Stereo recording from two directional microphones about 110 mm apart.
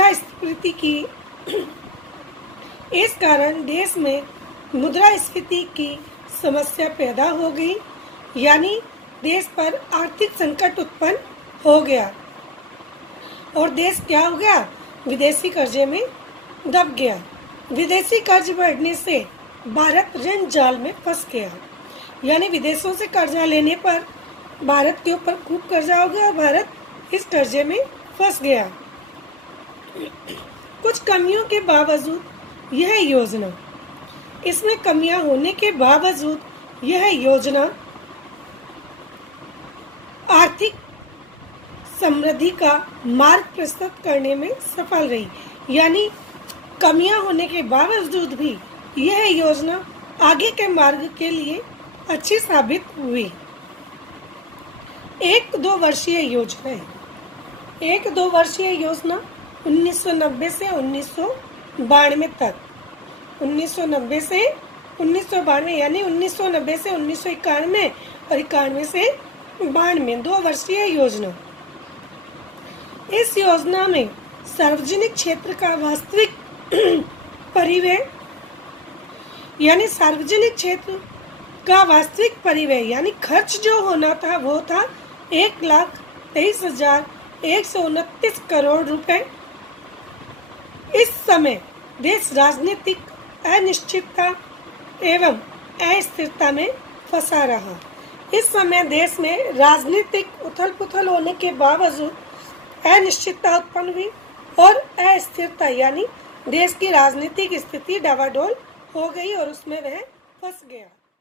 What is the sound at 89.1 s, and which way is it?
A woman's voice, 90° left.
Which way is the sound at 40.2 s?
90° left.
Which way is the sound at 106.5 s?
60° left (ahead or behind).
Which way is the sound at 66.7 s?
90° left.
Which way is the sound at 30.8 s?
90° left.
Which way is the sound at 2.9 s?
75° left (ahead or behind).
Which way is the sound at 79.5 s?
85° left.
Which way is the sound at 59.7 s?
90° left.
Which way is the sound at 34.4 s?
85° left.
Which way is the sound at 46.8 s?
65° left (ahead or behind).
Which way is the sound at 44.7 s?
90° left.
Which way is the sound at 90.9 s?
90° left.